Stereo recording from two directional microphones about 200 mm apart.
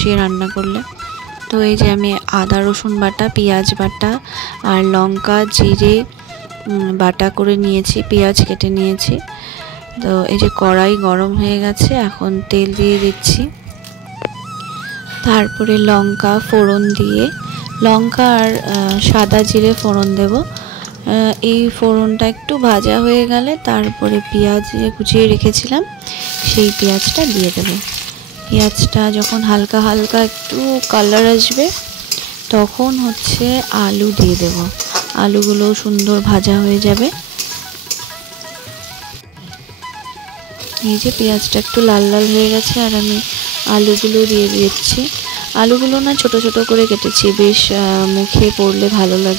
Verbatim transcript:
কষিয়ে রান্না করলে। তো এই যে আমি আদা রসুন বাটা, পেঁয়াজ বাটা আর লঙ্কা জিরে বাটা করে নিয়েছি, পেঁয়াজ কেটে নিয়েছি। তো এই যে কড়াই গরম হয়ে গেছে, এখন তেল দিয়ে দিচ্ছি। তারপরে লঙ্কা ফোড়ন দিয়ে, লঙ্কা আর সাদা জিরে ফোড়ন দেব। এই ফোড়নটা একটু ভাজা হয়ে গেলে তারপরে পেঁয়াজ কুচিয়ে রেখেছিলাম সেই পেঁয়াজটা দিয়ে দেব। পেঁয়াজটা যখন হালকা হালকা একটু কালার আসবে তখন হচ্ছে আলু দিয়ে দেব। আলুগুলো সুন্দর ভাজা হয়ে যাবে। এই যে পেঁয়াজটা একটু লাল লাল হয়ে গেছে আর আমি আলুগুলো দিয়ে দিচ্ছি। আলুগুলো না ছোট ছোট করে কেটেছি, বেশ মুখে পড়লে ভালো লাগবে।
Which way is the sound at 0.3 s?
Centre (ahead or behind).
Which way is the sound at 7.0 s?
45° right (ahead or behind).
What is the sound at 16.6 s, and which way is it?
Speech, 45° right (ahead or behind).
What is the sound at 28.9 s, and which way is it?
Speech, 40° right (ahead or behind).